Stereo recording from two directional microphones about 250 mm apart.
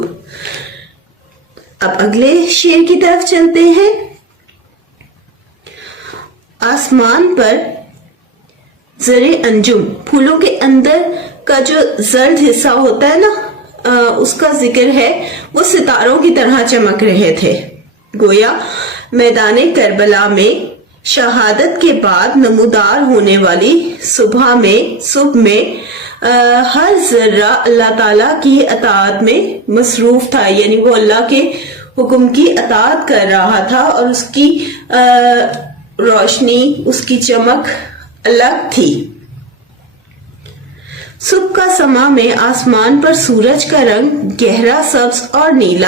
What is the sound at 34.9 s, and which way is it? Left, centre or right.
A woman's voice, right.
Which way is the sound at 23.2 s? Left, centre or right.
Right.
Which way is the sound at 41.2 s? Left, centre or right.
Right.